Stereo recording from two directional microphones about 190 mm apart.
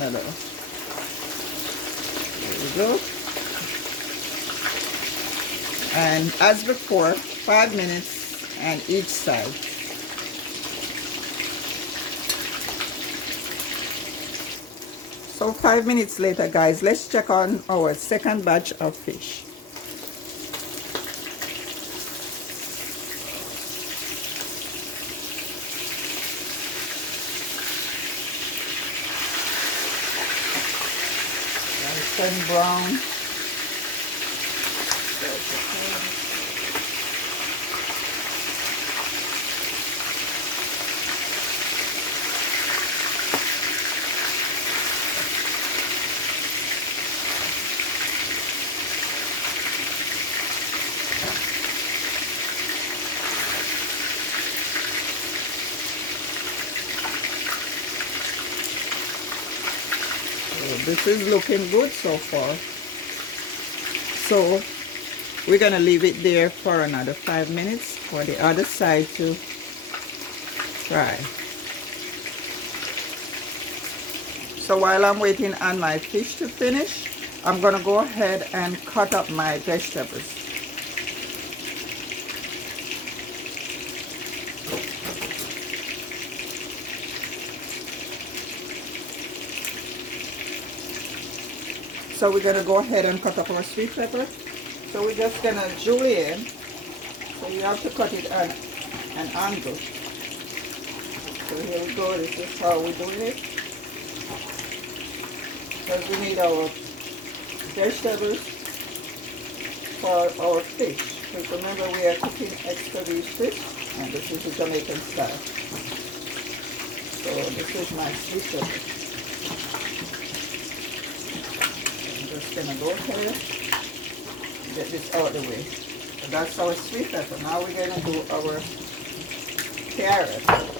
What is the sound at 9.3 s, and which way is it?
Speech, 65° left (ahead or behind).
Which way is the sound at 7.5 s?
65° left (ahead or behind).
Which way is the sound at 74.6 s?
10° right (ahead or behind).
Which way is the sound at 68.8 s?
75° left (ahead or behind).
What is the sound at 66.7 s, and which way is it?
Speech, 55° left (ahead or behind).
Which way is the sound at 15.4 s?
25° left (ahead or behind).